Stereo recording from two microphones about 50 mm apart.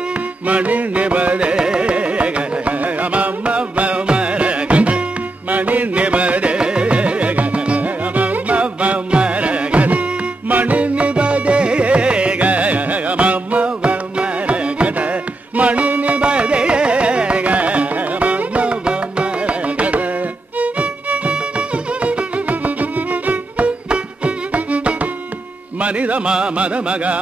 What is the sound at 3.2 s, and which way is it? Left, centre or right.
Music, right.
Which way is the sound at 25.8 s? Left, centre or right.
Right.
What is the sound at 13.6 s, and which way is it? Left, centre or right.
Music, right.